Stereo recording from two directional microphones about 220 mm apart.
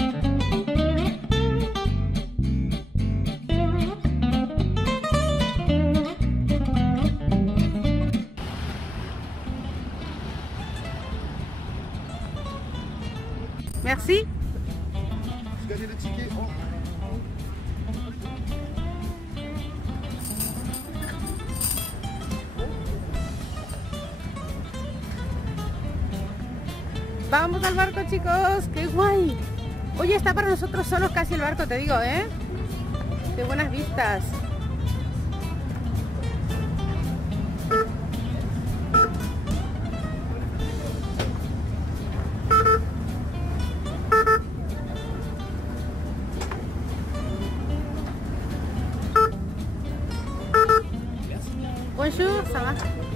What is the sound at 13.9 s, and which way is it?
Music, centre (ahead or behind).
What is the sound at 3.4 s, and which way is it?
Music, centre (ahead or behind).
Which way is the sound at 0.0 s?
Centre (ahead or behind).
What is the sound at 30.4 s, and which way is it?
Speech, centre (ahead or behind).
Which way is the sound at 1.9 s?
45° left (ahead or behind).